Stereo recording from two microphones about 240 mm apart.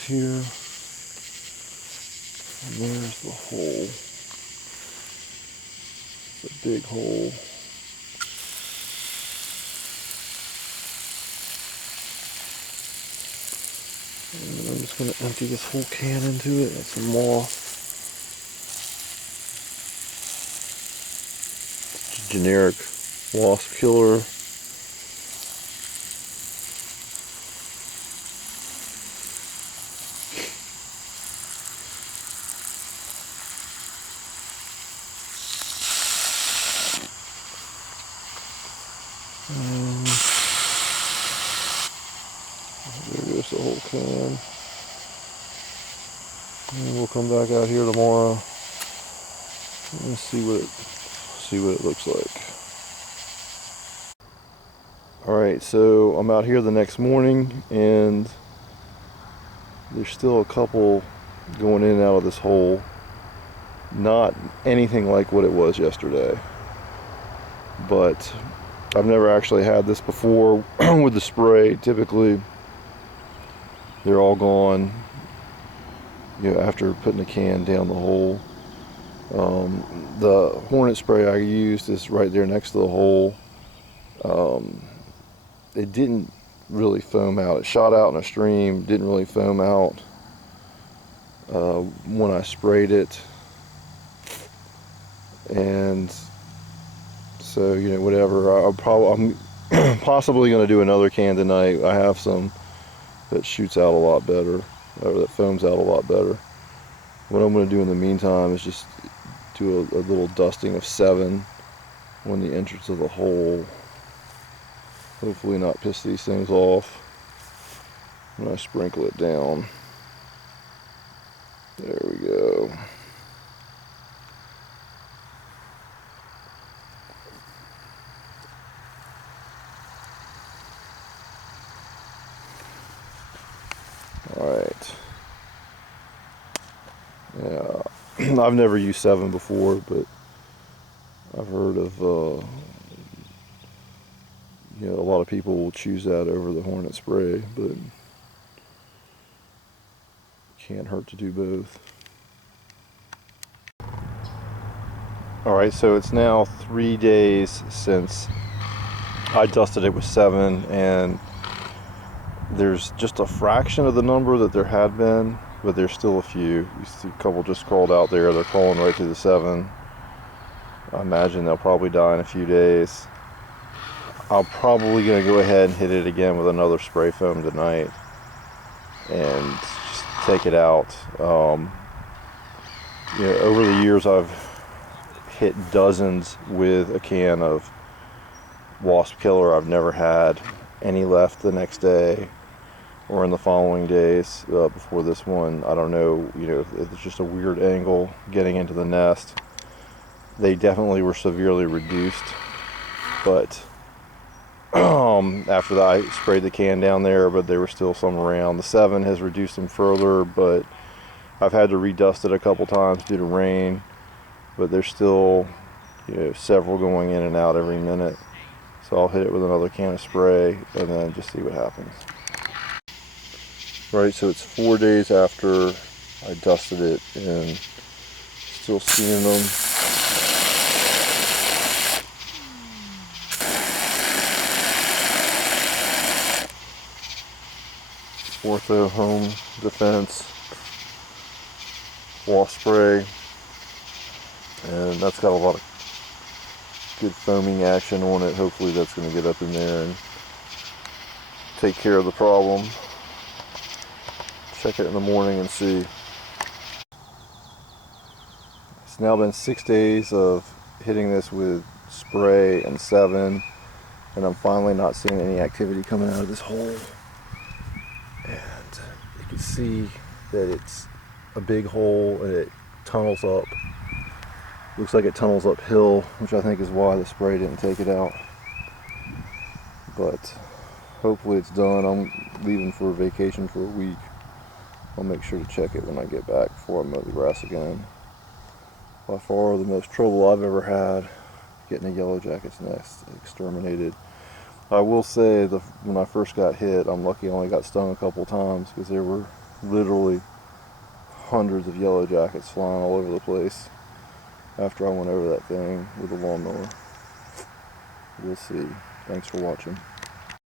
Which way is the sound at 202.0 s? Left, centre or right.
Centre.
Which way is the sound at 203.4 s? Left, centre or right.
Centre.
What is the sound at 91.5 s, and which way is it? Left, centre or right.
Speech, centre.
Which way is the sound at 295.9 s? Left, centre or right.
Centre.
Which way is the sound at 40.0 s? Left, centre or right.
Centre.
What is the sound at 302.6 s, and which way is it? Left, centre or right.
Speech, centre.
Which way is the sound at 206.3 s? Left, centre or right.
Centre.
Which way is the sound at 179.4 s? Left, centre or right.
Centre.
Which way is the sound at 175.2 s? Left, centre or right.
Centre.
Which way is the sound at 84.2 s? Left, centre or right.
Centre.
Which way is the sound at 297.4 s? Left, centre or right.
Centre.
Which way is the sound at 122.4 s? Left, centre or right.
Centre.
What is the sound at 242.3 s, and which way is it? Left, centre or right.
Speech, centre.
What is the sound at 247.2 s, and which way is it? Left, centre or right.
Speech, centre.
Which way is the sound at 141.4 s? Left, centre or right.
Left.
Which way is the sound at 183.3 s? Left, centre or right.
Centre.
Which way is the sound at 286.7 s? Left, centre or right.
Centre.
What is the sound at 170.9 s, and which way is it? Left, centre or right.
Speech, centre.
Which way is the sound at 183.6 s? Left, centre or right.
Left.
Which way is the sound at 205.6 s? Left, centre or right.
Centre.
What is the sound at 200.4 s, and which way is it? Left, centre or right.
Speech, centre.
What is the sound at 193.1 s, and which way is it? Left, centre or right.
Speech, centre.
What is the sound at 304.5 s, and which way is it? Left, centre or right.
Speech, centre.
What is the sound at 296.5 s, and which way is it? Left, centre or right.
Speech, centre.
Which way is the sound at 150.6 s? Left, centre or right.
Centre.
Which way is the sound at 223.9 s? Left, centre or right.
Centre.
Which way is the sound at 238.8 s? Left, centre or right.
Centre.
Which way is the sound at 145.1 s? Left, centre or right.
Centre.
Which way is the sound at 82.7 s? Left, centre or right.
Left.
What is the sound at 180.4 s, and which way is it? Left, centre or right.
Speech, centre.